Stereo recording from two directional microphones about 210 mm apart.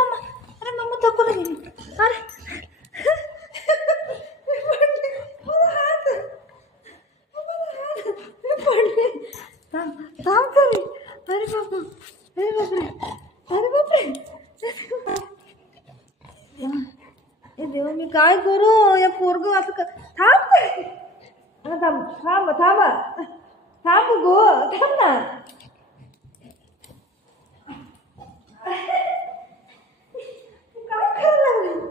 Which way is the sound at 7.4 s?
30° left (ahead or behind).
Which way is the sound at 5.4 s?
30° left (ahead or behind).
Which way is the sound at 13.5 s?
25° left (ahead or behind).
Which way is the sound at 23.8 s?
15° left (ahead or behind).